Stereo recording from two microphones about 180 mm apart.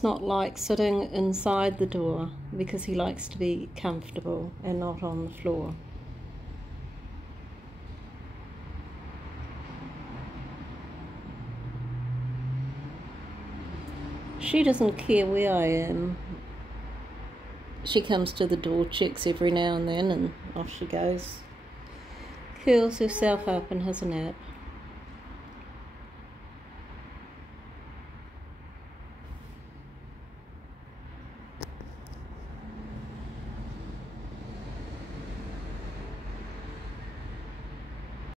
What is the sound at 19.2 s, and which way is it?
Speech, 25° right (ahead or behind).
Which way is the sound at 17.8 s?
25° right (ahead or behind).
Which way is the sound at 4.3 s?
15° right (ahead or behind).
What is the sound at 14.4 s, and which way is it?
A woman's voice, 5° right (ahead or behind).